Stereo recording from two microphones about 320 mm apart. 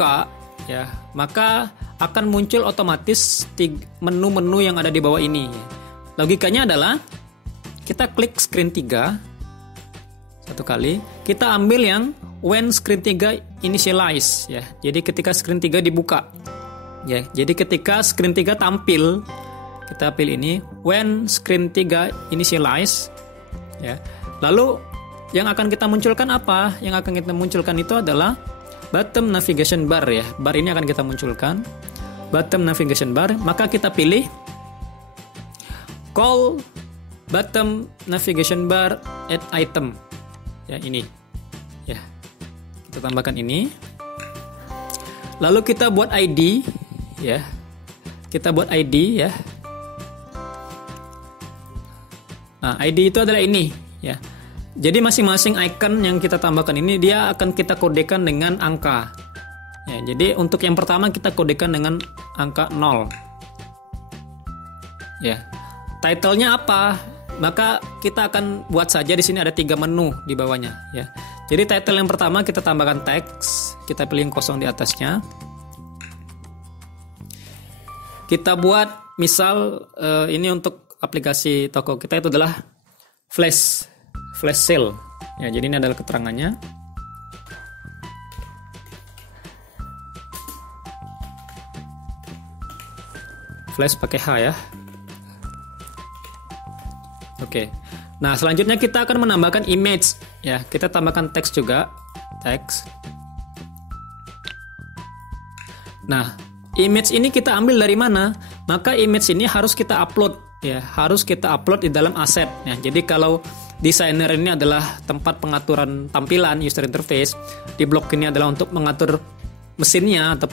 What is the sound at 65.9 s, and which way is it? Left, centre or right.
Speech, left.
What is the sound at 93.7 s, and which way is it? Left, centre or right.
Speech, left.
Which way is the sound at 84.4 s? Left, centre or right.
Left.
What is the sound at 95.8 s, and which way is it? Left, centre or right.
Music, centre.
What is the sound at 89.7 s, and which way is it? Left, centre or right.
Music, centre.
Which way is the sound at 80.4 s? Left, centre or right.
Left.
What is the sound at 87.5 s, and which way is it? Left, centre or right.
Music, centre.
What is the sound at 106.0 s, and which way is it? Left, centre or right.
Speech, left.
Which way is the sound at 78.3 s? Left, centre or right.
Left.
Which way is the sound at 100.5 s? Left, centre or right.
Left.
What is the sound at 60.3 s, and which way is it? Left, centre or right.
Speech, left.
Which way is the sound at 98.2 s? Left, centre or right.
Left.